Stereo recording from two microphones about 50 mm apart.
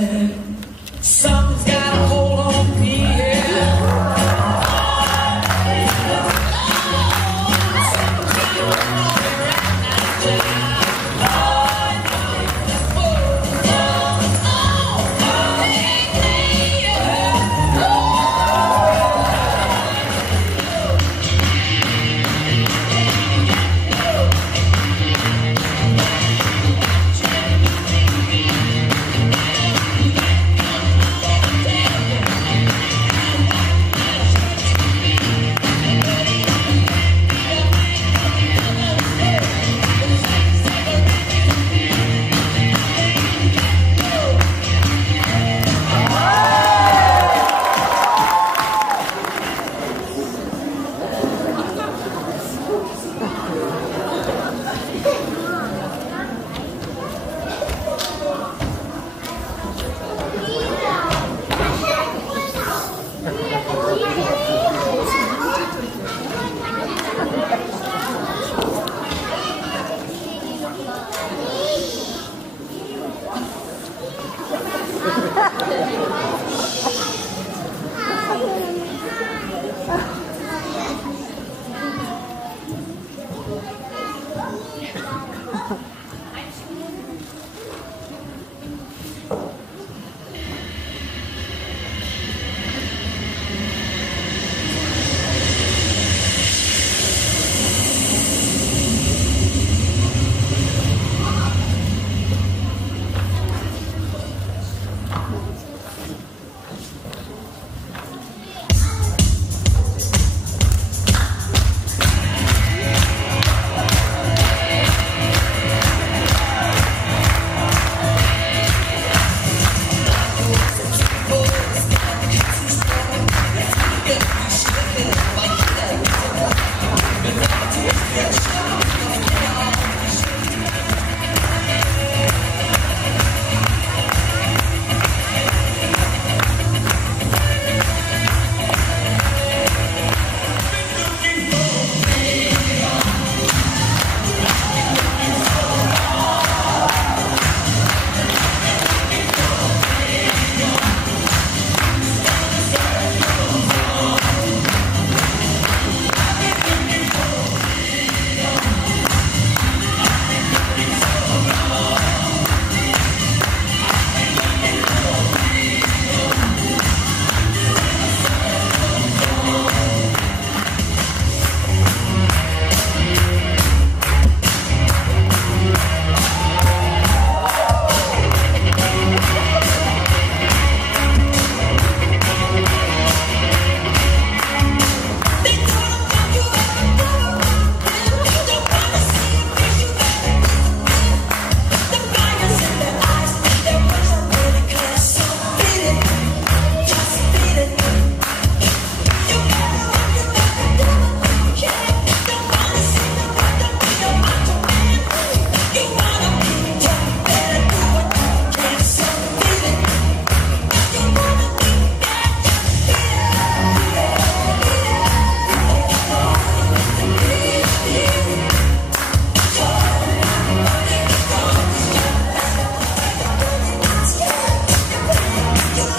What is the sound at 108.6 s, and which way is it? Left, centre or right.
Music, left.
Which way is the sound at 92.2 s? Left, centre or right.
Left.